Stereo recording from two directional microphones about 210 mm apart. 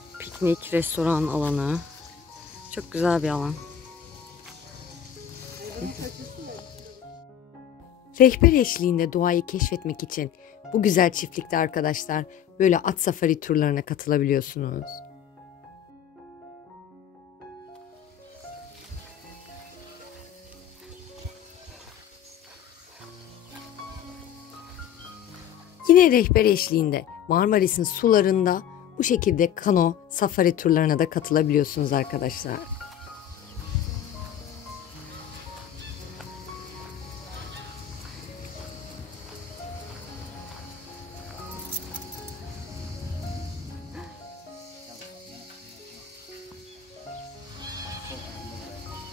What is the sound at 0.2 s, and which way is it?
Speech, 10° right (ahead or behind).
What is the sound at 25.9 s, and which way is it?
Speech, 40° left (ahead or behind).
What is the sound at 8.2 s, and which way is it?
Speech, 40° left (ahead or behind).